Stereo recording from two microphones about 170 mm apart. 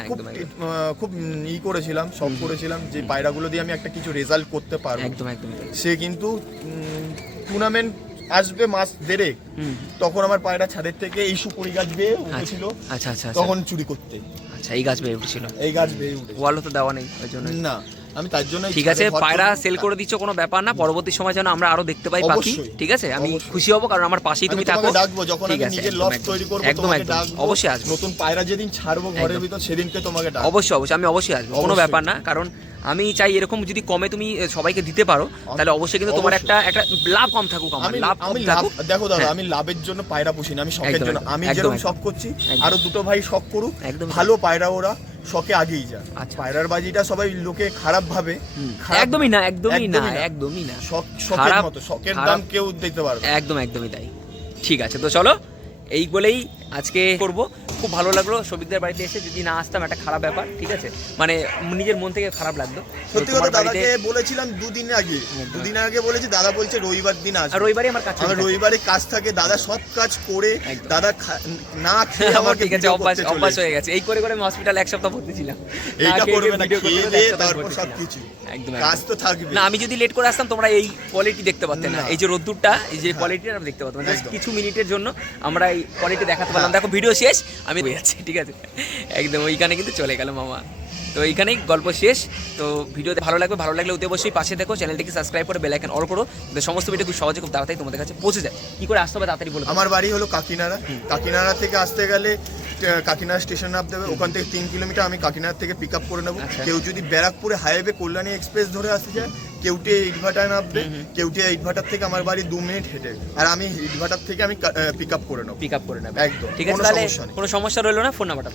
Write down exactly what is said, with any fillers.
খুব খুব ই করেছিলাম, সব করেছিলাম যে পায়রাগুলো দিয়ে আমি একটা কিছু রেজাল্ট করতে পারবো। একদম একদম। সে কিন্তু টুর্নামেন্ট আসবে মাস দেড়েক, তখন আমার পায়রা ছাদের থেকে এই সুপুরি গাছ বেয়ে উঠেছিল। আচ্ছা আচ্ছা। তখন চুরি করতে। আচ্ছা, এই গাছ বেয়ে উঠেছিল? এই গাছ বেয়ে উঠে। ওয়ালও তো দেওয়া নেই ওই জন্য? না, আমি তার জন্য। ঠিক আছে, পায়রা সেল করে দিচ্ছ, কোনো ব্যাপার না। পরবর্তী সময় যেন আমরা আরো দেখতে পাই পাখি, ঠিক আছে? আমি খুশি হব, কারণ আমার পাশেই তুমি থাকো। ডাকবো যখন আমি নিজের লফট তৈরি করব। একদম একদম, অবশ্যই আসবো। নতুন পায়রা যেদিন ছাড়বো ঘরের ভিতর সেদিনকে তোমাকে ডাকবো। অবশ্যই অবশ্যই, আমি অবশ্যই আসবো, কোনো ব্যাপার না। কারণ আমি চাই এরকম যদি কমে তুমি সবাইকে দিতে পারো, তাহলে অবশ্যই কিন্তু তোমার একটা একটা লাভ কম থাকুক। আমার লাভ কম থাকুক। দেখো দাদা, আমি লাভের জন্য পায়রা পুষি না, আমি শখের জন্য। আমি যেরকম শখ করছি, আরো দুটো ভাই শখ করুক, ভালো পায়রা ওরা শখে আগেই যা। পায়রার বাজিটা সবাই লোকে খারাপ ভাবে, একদমই না, একদমই না, একদমই না। শখ শখের মতো, শখের দাম কেউ দিতে পারবে। একদম একদমই তাই। ঠিক আছে, তো চলো এই বলেই আজকে করব। খুব ভালো লাগলো শফিকদের বাড়িতে এসে, যদি না আসতাম একটা খারাপ ব্যাপার, ঠিক আছে? মানে নিজের মন থেকে খারাপ লাগলো। সত্যি কথা, দাদাকে বলেছিলাম দুদিন আগে, দুদিন আগে বলেছি, দাদা বলছে রবিবার দিন আসবে। রবিবারে আমার কাজ, আমার রবিবারে কাজ থাকে। দাদা সব কাজ করে, দাদা না খেয়ে আমার ঠিক আছে অভ্যাস অভ্যাস হয়ে গেছে। এই করে করে আমি হসপিটাল এক সপ্তাহ ভর্তি ছিলাম। এইটা করবে না, খেয়ে তারপর সব কিছু একদম কাজ তো থাকবে না। আমি যদি লেট করে আসতাম, তোমরা এই কোয়ালিটি দেখতে পারতে না। এই যে রোদ্দুরটা, এই যে কোয়ালিটিটা আমরা দেখতে পারতাম না। কিছু মিনিটের জন্য আমরা এই কোয়ালিটি দেখাতে পারলাম। দেখো ভিডিও শেষ, আমি যাচ্ছি, ঠিক আছে? একদম ওইখানে কিন্তু চলে গেল মামা। তো এইখানেই গল্প শেষ। তো ভিডিওতে ভালো লাগবে, ভালো লাগলে অতি অবশ্যই পাশে দেখো, চ্যানেলটিকে সাবস্ক্রাইব করে বেল আইকন অল করো, সমস্ত ভিডিও খুব সহজে খুব তাড়াতাড়ি তোমাদের কাছে পৌঁছে যায়। কি করে আসতে হবে তাড়াতাড়ি বলো। আমার বাড়ি হলো কাকিনাড়া। কাকিনাড়া থেকে আসতে গেলে কাকিনাড়া স্টেশন নামতে হবে, ওখান থেকে তিন কিলোমিটার আমি কাকিনাড়া থেকে পিক আপ করে নেবো। কেউ যদি ব্যারাকপুরে হাইওয়ে কল্যাণী এক্সপ্রেস ধরে আসতে যায়, কেউটে ইটভাটায় নামবে, কেউটে ইটভাটার থেকে আমার বাড়ি দু মিনিট হেঁটে, আর আমি ইটভাটার থেকে আমি পিক আপ করে নেবো। পিক আপ করে নেবো, একদম ঠিক আছে। তাহলে কোনো সমস্যা রইলো না। ফোন নাম্বারটা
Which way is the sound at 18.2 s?
5° left (ahead or behind).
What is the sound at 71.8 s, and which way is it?
Speech, 20° left (ahead or behind).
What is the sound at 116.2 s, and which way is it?
A man's voice, 20° left (ahead or behind).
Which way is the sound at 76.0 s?
30° left (ahead or behind).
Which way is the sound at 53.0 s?
5° left (ahead or behind).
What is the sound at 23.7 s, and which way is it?
Speech, 15° left (ahead or behind).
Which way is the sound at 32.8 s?
15° left (ahead or behind).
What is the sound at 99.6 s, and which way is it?
A man's voice, 20° left (ahead or behind).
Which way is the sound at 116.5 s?
Centre (ahead or behind).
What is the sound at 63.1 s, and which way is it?
A man's voice, 20° left (ahead or behind).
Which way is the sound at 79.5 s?
Centre (ahead or behind).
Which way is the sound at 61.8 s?
10° left (ahead or behind).